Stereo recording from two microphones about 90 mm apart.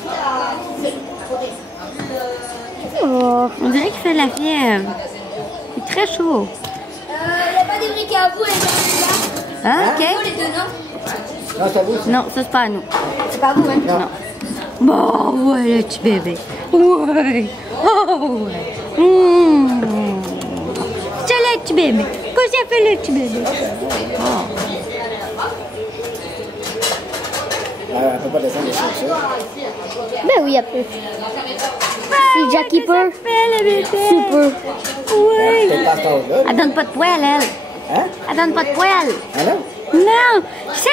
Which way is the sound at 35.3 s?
20° left (ahead or behind).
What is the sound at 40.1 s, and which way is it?
Speech, 10° left (ahead or behind).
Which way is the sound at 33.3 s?
15° left (ahead or behind).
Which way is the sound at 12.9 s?
40° left (ahead or behind).